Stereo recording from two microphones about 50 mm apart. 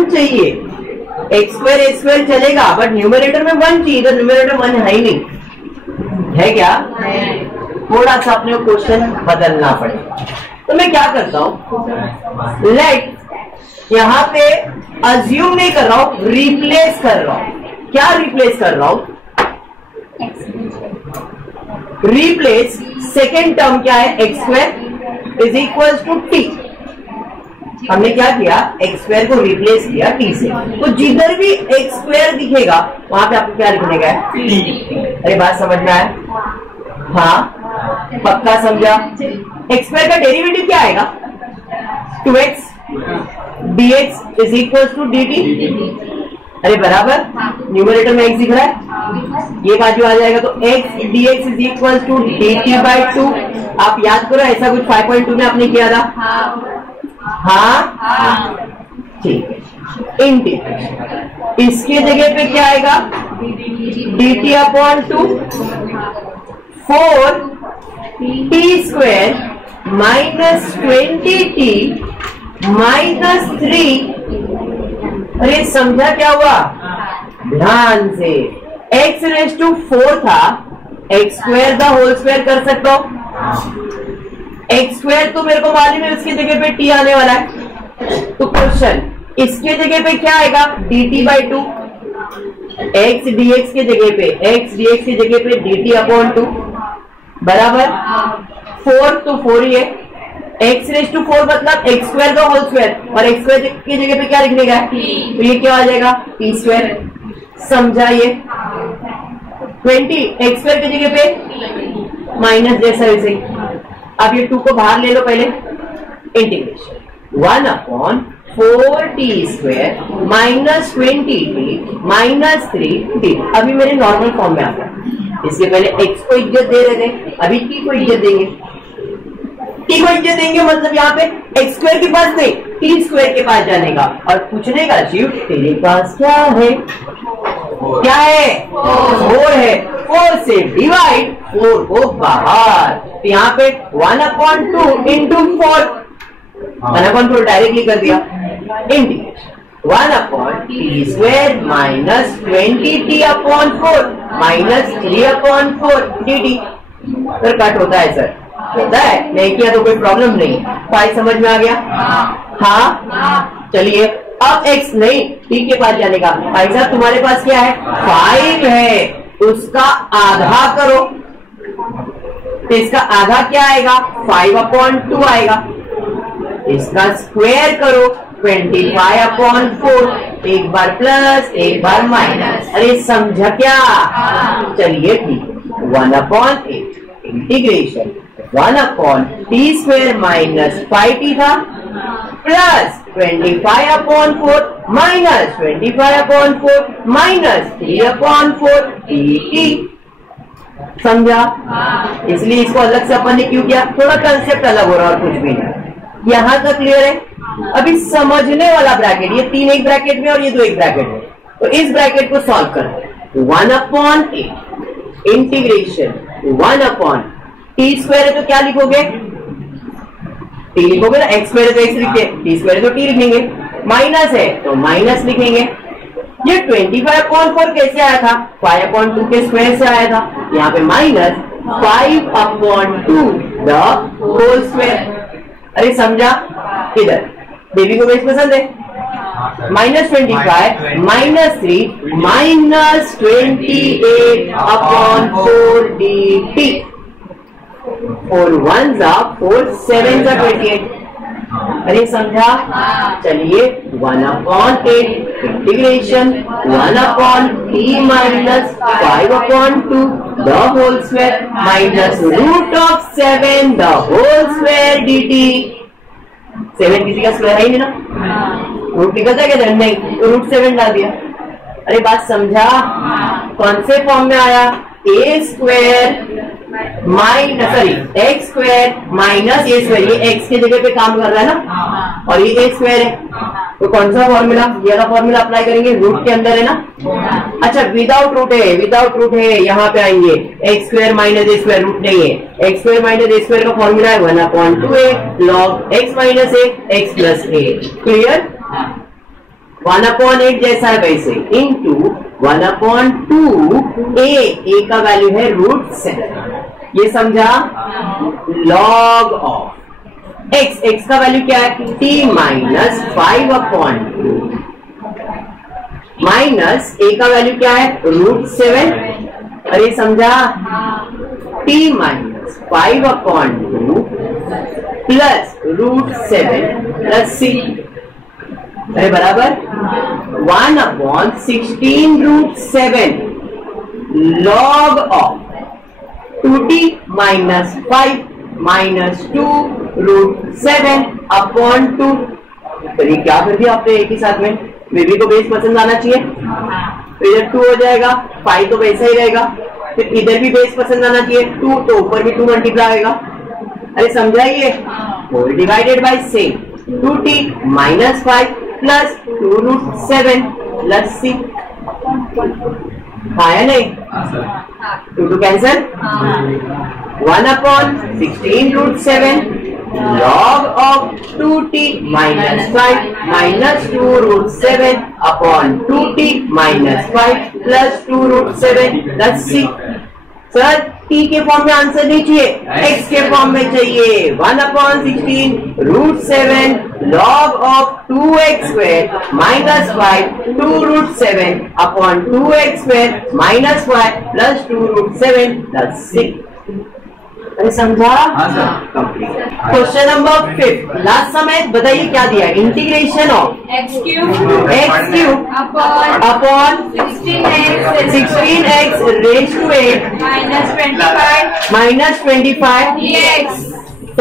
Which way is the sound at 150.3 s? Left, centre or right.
Centre.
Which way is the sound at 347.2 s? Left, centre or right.
Centre.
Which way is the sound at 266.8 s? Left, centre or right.
Centre.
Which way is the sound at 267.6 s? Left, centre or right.
Centre.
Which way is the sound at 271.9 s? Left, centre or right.
Centre.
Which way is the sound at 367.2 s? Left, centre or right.
Centre.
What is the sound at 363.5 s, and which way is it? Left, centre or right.
A woman's voice, centre.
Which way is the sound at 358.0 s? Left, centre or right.
Centre.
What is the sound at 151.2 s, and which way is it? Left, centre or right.
A man's voice, centre.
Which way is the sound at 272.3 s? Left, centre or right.
Centre.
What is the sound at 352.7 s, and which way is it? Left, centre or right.
A woman's voice, centre.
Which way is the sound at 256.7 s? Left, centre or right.
Centre.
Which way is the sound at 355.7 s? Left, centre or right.
Centre.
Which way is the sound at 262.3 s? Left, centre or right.
Centre.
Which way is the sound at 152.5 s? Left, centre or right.
Left.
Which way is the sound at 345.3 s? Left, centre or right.
Centre.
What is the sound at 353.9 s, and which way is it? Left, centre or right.
A woman's voice, centre.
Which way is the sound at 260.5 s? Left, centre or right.
Centre.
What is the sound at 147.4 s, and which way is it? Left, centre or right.
A man's voice, centre.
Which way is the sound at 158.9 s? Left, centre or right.
Centre.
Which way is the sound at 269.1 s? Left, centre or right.
Centre.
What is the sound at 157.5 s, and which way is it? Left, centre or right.
A man's voice, centre.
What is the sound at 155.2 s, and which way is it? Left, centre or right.
A man's voice, centre.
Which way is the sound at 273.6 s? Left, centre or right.
Centre.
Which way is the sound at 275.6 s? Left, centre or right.
Centre.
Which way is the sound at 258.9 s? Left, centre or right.
Centre.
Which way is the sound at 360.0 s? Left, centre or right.
Centre.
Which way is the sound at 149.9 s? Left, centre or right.
Centre.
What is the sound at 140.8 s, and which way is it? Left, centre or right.
A man's voice, centre.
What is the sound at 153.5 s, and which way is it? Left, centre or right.
A man's voice, centre.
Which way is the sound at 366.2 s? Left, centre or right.
Right.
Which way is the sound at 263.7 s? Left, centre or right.
Centre.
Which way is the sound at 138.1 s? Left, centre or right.
Centre.